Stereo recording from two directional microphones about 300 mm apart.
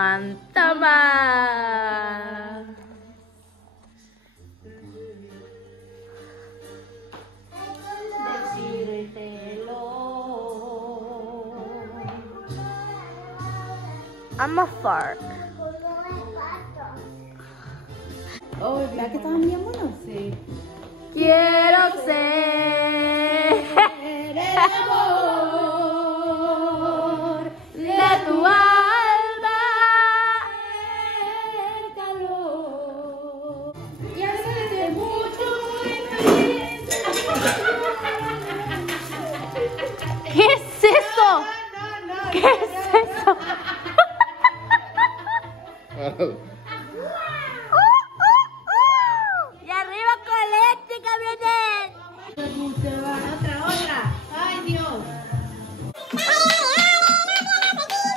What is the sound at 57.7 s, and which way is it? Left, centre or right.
Music, centre.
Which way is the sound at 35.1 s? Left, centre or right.
Centre.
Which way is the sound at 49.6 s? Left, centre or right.
Centre.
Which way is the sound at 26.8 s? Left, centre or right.
Centre.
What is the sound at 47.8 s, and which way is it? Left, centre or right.
Music, centre.